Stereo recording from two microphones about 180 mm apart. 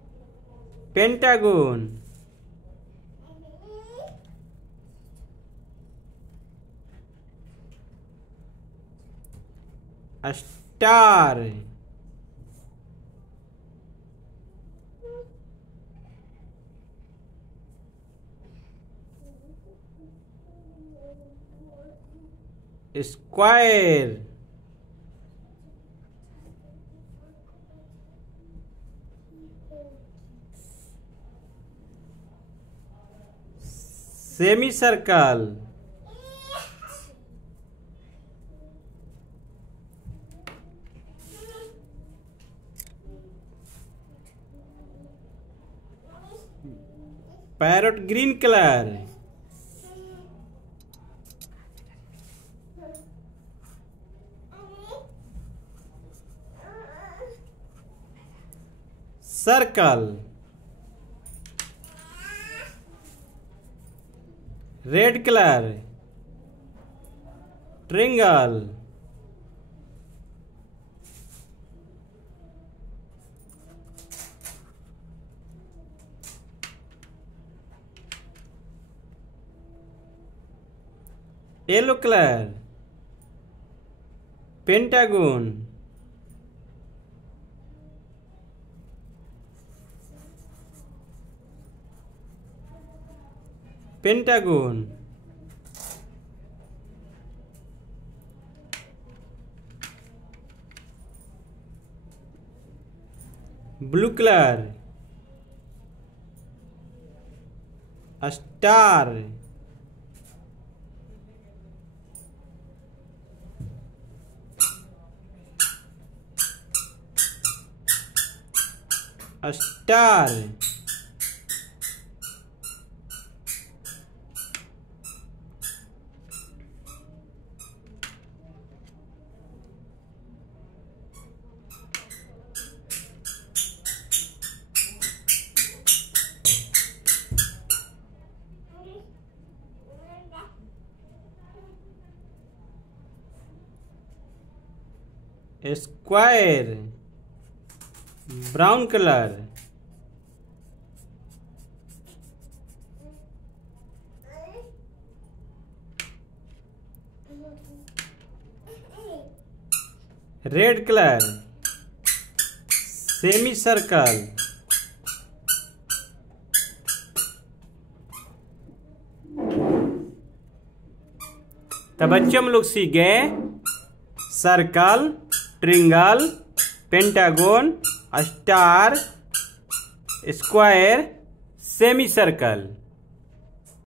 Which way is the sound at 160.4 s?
25° right (ahead or behind).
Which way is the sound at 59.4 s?
30° right (ahead or behind).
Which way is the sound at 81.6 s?
30° right (ahead or behind).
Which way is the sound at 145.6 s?
25° right (ahead or behind).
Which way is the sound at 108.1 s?
30° right (ahead or behind).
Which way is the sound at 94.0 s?
25° right (ahead or behind).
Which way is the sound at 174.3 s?
20° right (ahead or behind).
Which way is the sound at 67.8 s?
25° right (ahead or behind).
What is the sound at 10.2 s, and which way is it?
Speech, 20° right (ahead or behind).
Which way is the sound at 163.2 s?
20° right (ahead or behind).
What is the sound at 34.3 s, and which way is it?
Speech, 15° right (ahead or behind).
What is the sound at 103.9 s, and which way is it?
Speech, 35° right (ahead or behind).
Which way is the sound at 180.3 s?
10° right (ahead or behind).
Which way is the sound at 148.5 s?
25° right (ahead or behind).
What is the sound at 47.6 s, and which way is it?
Speech, 30° right (ahead or behind).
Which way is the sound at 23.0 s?
20° right (ahead or behind).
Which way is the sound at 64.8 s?
25° right (ahead or behind).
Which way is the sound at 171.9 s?
10° right (ahead or behind).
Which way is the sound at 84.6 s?
25° right (ahead or behind).